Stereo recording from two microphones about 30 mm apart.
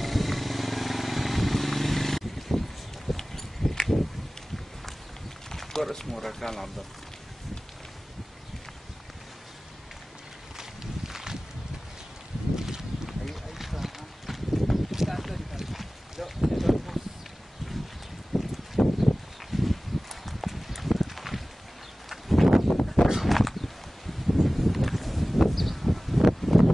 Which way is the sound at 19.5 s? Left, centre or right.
Centre.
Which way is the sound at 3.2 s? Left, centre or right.
Centre.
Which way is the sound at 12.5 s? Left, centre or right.
Centre.